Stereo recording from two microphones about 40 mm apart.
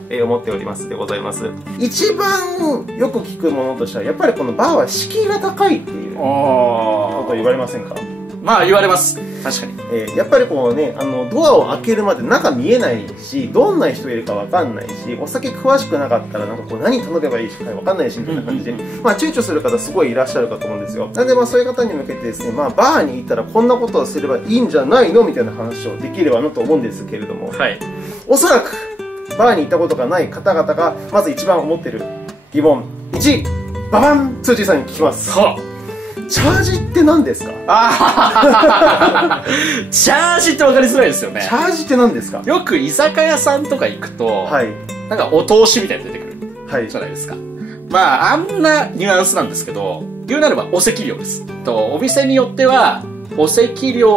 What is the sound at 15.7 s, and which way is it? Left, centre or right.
Speech, left.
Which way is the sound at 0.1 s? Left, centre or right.
Centre.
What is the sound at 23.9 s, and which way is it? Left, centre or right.
Speech, centre.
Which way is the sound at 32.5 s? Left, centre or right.
Centre.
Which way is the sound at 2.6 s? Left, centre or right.
Centre.